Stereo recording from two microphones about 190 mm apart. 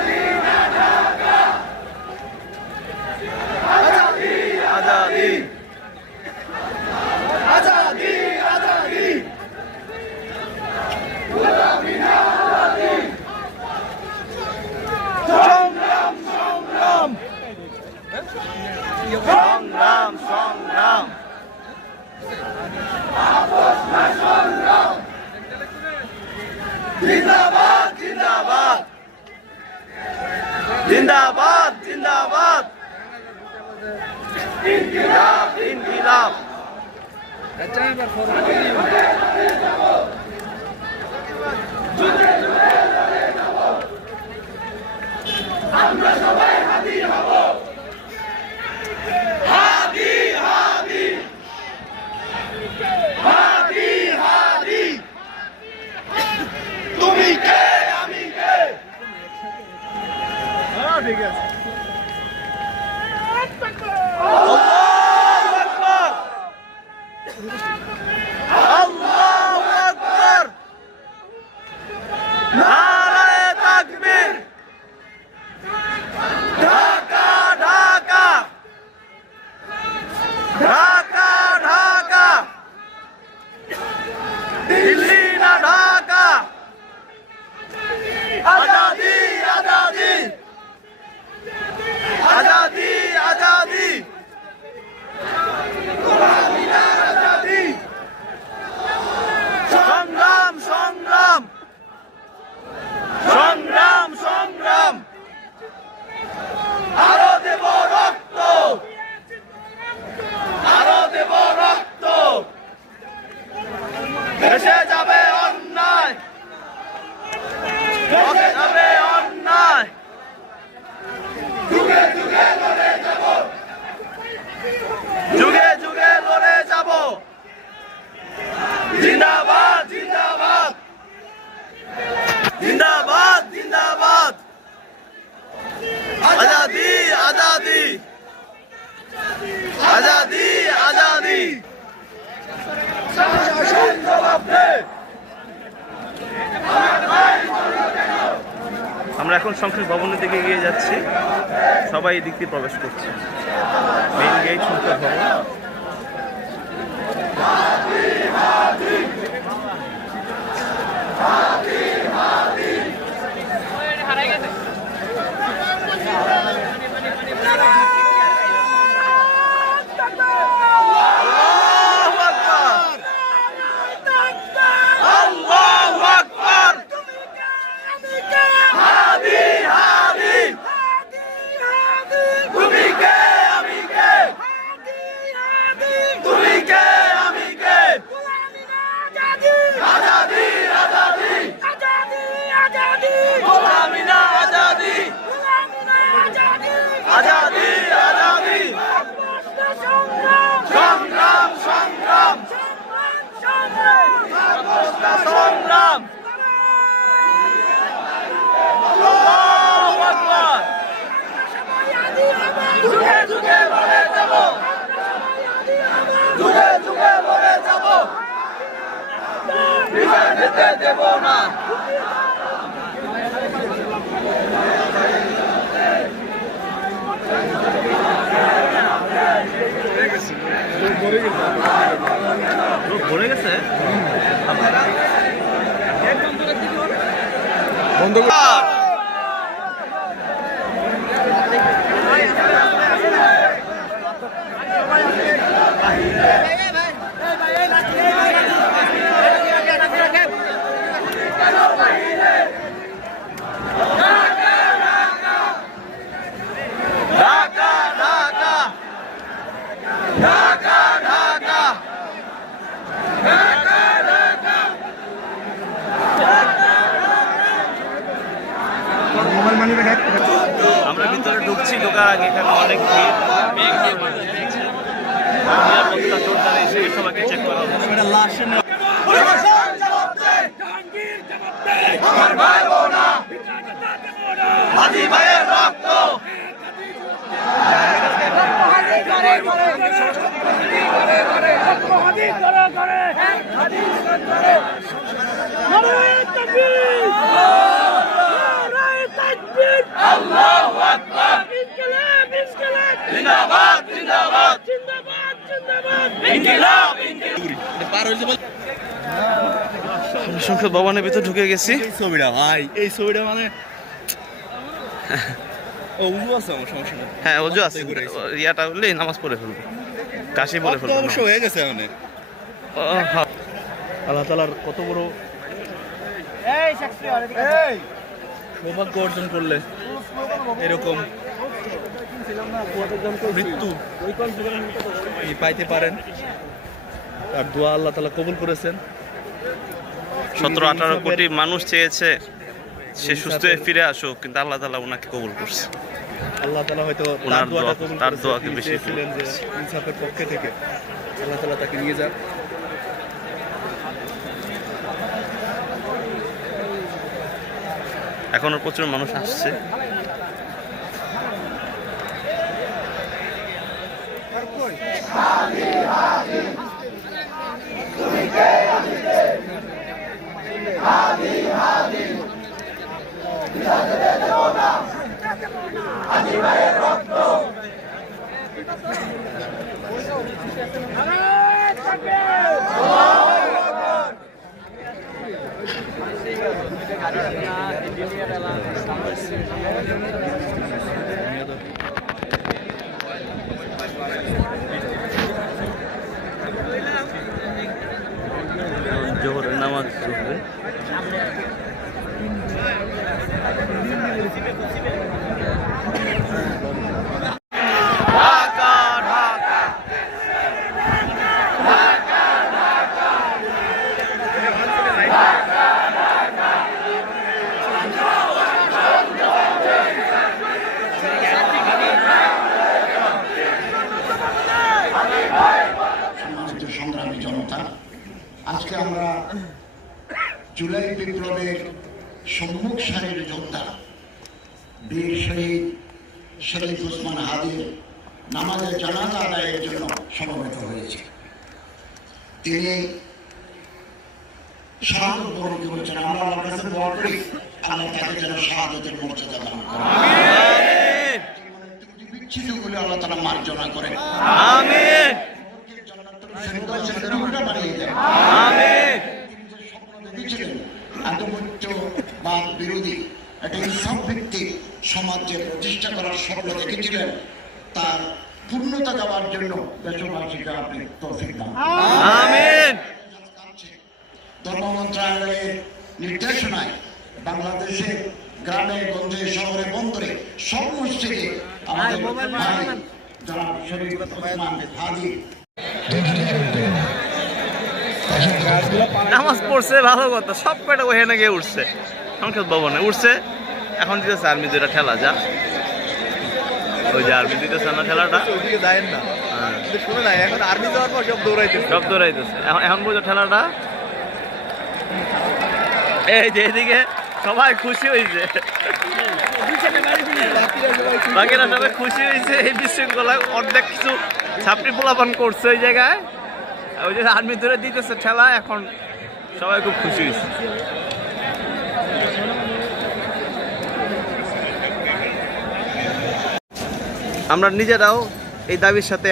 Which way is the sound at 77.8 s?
Centre (ahead or behind).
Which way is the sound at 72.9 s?
Centre (ahead or behind).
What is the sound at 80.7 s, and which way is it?
Battle cry, 10° right (ahead or behind).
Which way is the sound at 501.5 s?
10° right (ahead or behind).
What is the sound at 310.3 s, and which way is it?
Speech, centre (ahead or behind).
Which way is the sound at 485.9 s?
Centre (ahead or behind).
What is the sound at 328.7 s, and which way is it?
A man's voice, 40° left (ahead or behind).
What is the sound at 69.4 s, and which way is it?
Crowd, 15° left (ahead or behind).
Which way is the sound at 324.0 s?
40° left (ahead or behind).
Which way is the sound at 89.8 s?
10° right (ahead or behind).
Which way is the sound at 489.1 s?
10° right (ahead or behind).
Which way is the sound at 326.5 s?
5° left (ahead or behind).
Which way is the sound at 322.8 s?
10° left (ahead or behind).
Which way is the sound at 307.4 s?
55° right (ahead or behind).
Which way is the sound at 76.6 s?
60° right (ahead or behind).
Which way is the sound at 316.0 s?
65° right (ahead or behind).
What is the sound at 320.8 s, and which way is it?
Speech, 50° right (ahead or behind).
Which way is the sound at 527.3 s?
Centre (ahead or behind).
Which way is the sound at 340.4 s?
5° right (ahead or behind).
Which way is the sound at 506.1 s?
Centre (ahead or behind).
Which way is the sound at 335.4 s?
30° left (ahead or behind).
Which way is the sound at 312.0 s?
70° right (ahead or behind).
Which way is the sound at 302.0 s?
40° left (ahead or behind).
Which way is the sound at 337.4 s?
45° left (ahead or behind).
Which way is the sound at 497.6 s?
5° right (ahead or behind).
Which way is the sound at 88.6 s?
10° right (ahead or behind).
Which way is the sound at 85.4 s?
10° right (ahead or behind).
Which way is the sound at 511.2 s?
5° left (ahead or behind).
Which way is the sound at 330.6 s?
35° left (ahead or behind).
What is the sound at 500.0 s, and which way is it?
Speech, 25° left (ahead or behind).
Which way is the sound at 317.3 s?
5° right (ahead or behind).